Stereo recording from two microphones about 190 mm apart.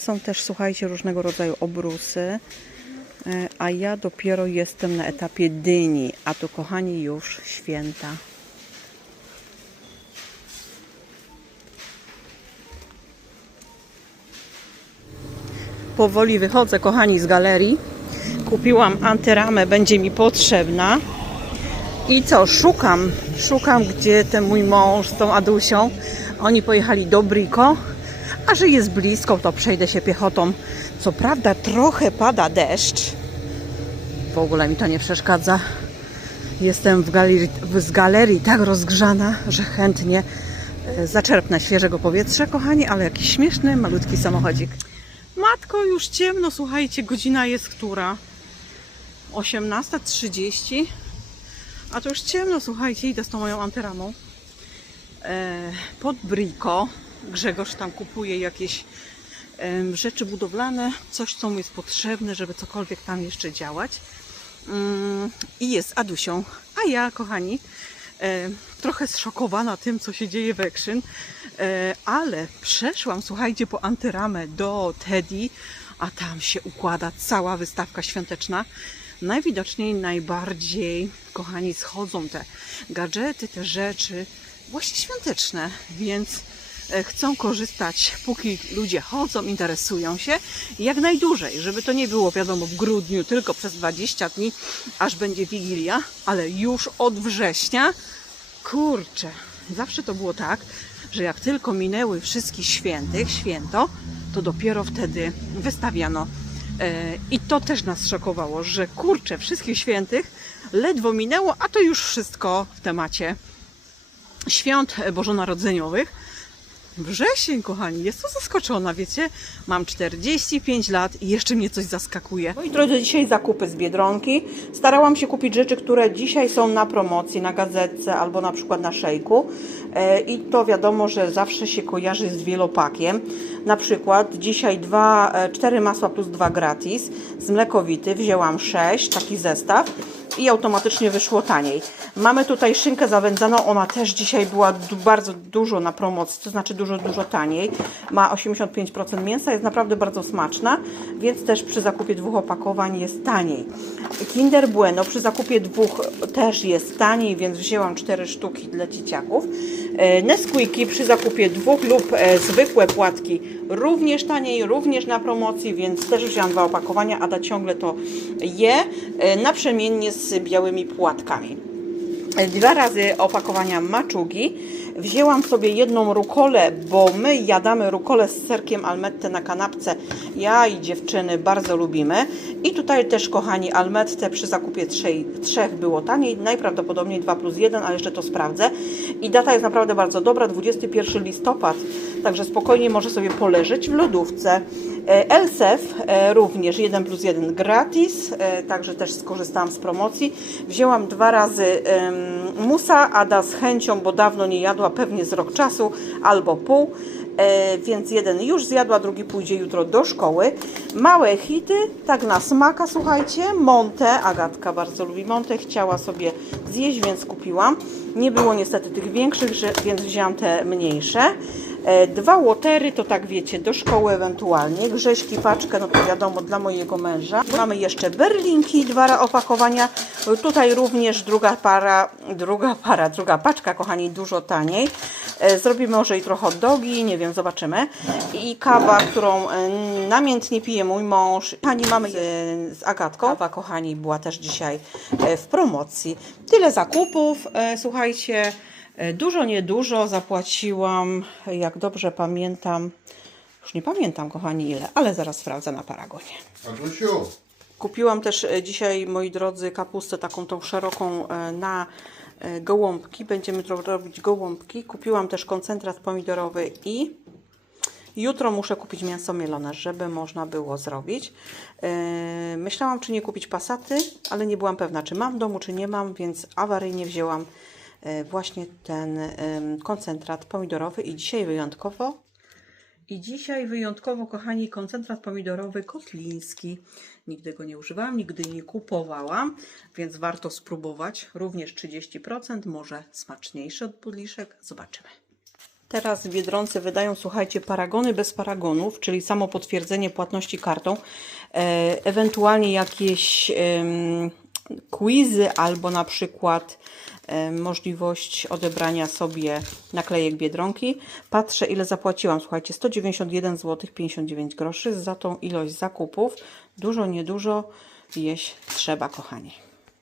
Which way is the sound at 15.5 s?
15° right (ahead or behind).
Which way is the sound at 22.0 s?
20° right (ahead or behind).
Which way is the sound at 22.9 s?
15° right (ahead or behind).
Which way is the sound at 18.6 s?
5° right (ahead or behind).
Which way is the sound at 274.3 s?
Centre (ahead or behind).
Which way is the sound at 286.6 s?
10° left (ahead or behind).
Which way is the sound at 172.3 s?
15° right (ahead or behind).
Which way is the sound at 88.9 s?
Centre (ahead or behind).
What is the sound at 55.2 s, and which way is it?
Speech, centre (ahead or behind).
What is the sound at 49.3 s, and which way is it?
Speech, 5° right (ahead or behind).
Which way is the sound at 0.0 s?
10° right (ahead or behind).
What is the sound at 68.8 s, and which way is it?
Speech, 5° right (ahead or behind).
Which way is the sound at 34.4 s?
20° right (ahead or behind).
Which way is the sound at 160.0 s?
10° right (ahead or behind).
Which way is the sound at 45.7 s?
Centre (ahead or behind).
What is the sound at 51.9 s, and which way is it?
Speech, centre (ahead or behind).